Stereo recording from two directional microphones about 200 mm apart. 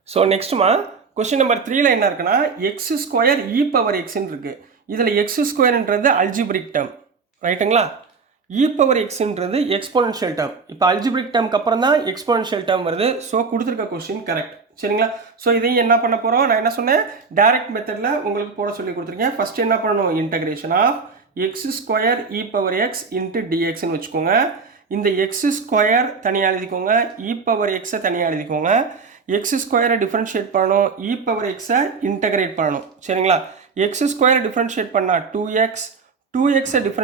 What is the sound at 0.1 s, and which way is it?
Speech, 30° right (ahead or behind).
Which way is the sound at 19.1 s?
45° right (ahead or behind).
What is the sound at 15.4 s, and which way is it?
Speech, 45° right (ahead or behind).